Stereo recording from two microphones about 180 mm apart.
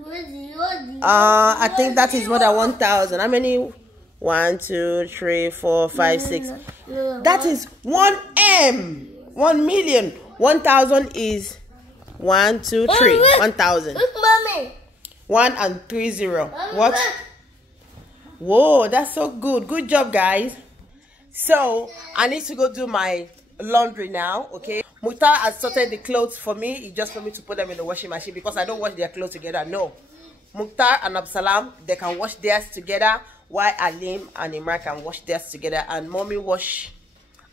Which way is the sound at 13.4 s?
Centre (ahead or behind).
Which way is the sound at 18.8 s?
10° right (ahead or behind).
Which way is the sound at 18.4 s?
10° right (ahead or behind).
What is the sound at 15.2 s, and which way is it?
A woman's voice, 5° right (ahead or behind).